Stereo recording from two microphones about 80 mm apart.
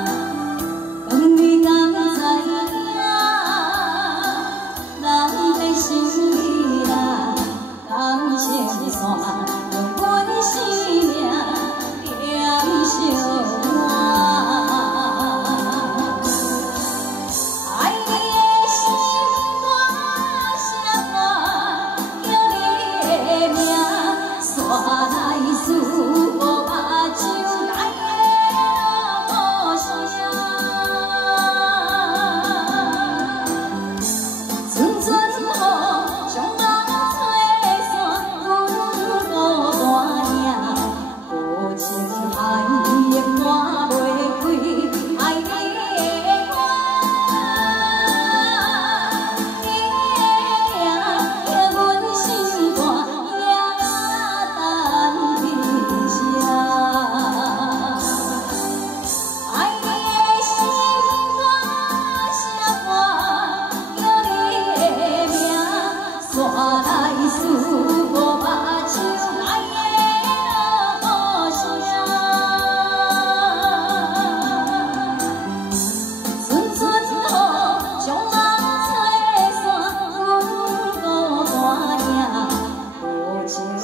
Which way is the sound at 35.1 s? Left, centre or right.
Right.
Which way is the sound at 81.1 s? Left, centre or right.
Right.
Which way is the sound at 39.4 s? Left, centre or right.
Right.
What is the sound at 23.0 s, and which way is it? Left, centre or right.
Music, right.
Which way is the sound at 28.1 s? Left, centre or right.
Right.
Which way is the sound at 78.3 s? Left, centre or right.
Right.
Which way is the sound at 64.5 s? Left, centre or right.
Right.